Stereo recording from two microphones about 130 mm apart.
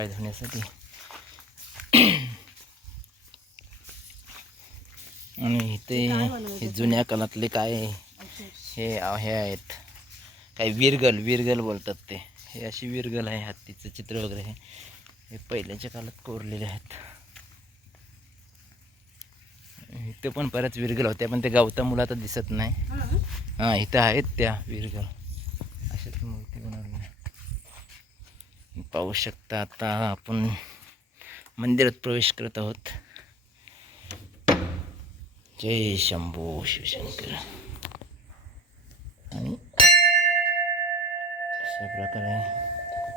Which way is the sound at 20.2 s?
15° right (ahead or behind).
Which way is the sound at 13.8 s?
60° right (ahead or behind).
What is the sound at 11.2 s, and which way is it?
Speech, 35° right (ahead or behind).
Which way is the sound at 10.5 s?
45° right (ahead or behind).